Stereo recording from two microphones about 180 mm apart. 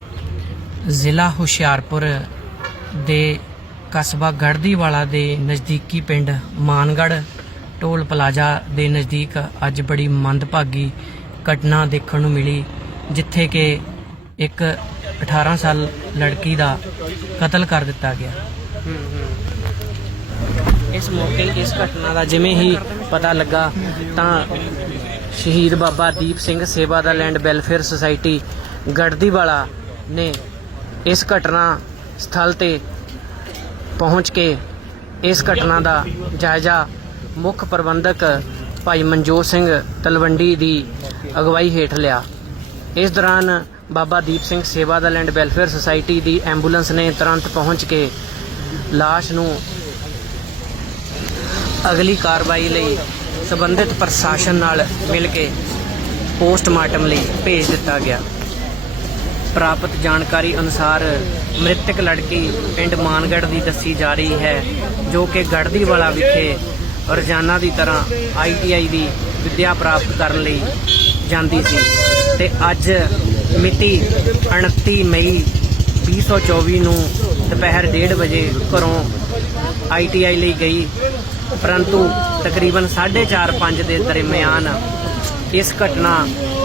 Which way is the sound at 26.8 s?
20° right (ahead or behind).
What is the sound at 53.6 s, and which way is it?
Speech, 15° right (ahead or behind).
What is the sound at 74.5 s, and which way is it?
Speech, 10° right (ahead or behind).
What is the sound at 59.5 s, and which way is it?
Speech, centre (ahead or behind).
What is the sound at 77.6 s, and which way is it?
Speech, 10° right (ahead or behind).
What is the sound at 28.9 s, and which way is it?
Speech, 20° right (ahead or behind).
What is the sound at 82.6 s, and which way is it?
Speech, 10° right (ahead or behind).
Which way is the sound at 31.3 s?
20° right (ahead or behind).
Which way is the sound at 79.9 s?
10° right (ahead or behind).